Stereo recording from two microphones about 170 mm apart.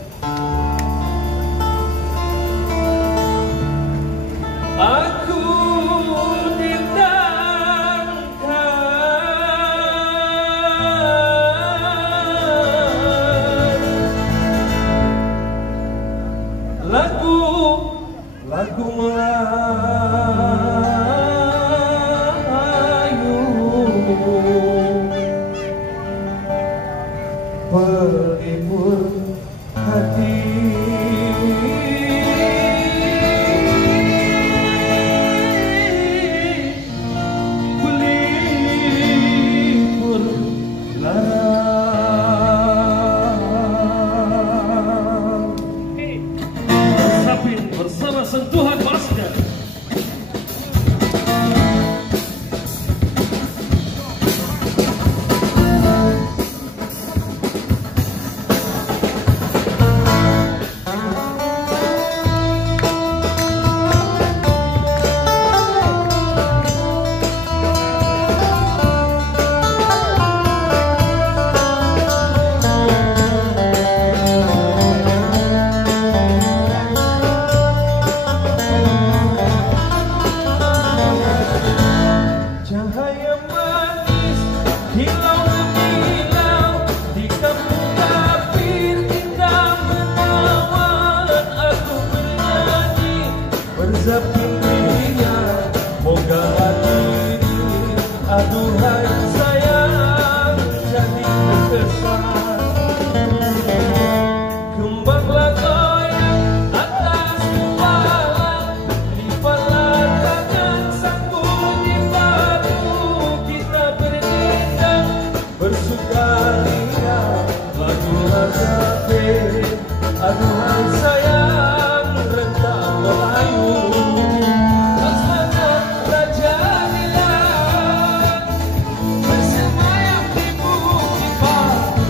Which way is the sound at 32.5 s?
55° left (ahead or behind).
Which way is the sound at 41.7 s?
35° left (ahead or behind).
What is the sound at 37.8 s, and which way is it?
Music, 40° left (ahead or behind).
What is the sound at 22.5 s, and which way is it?
Music, 45° left (ahead or behind).